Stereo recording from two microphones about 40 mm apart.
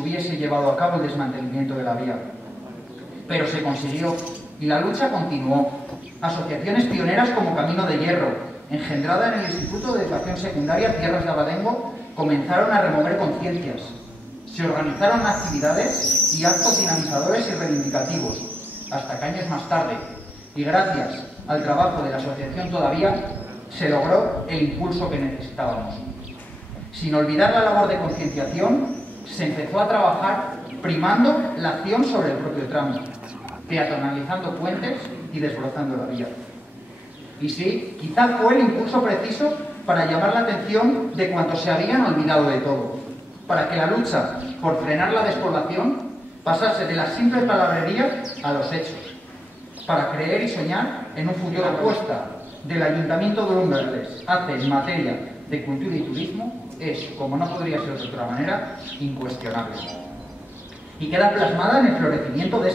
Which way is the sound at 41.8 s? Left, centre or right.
Centre.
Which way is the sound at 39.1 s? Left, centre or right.
Left.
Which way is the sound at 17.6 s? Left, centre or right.
Left.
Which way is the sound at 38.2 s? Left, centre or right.
Centre.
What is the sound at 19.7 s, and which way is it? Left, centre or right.
A man's voice, centre.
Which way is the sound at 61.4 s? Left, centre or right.
Centre.